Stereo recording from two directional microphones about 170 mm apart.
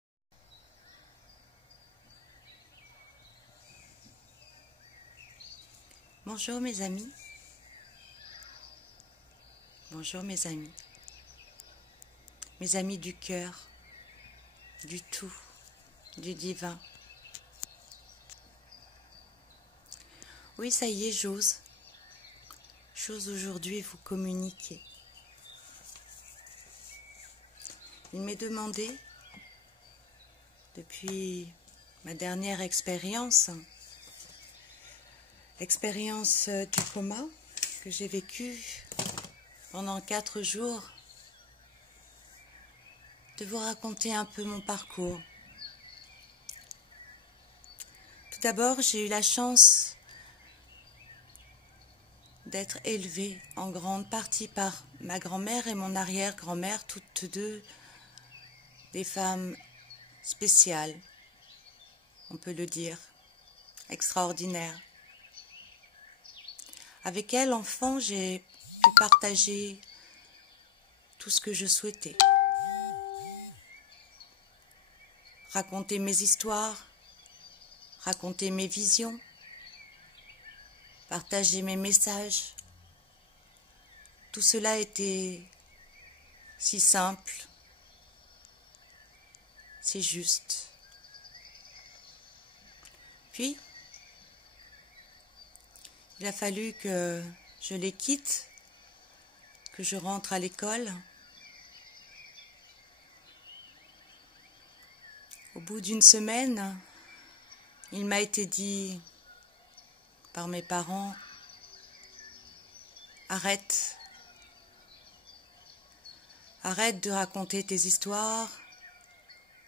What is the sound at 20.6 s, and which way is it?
Speech, centre (ahead or behind).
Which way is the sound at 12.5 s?
5° right (ahead or behind).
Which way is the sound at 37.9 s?
10° left (ahead or behind).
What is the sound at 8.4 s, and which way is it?
Insect, 30° left (ahead or behind).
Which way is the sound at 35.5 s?
10° left (ahead or behind).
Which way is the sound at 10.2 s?
Centre (ahead or behind).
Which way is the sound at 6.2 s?
5° right (ahead or behind).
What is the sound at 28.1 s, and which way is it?
Speech, 10° left (ahead or behind).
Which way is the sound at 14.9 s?
5° right (ahead or behind).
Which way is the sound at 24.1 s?
5° left (ahead or behind).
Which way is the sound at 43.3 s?
5° right (ahead or behind).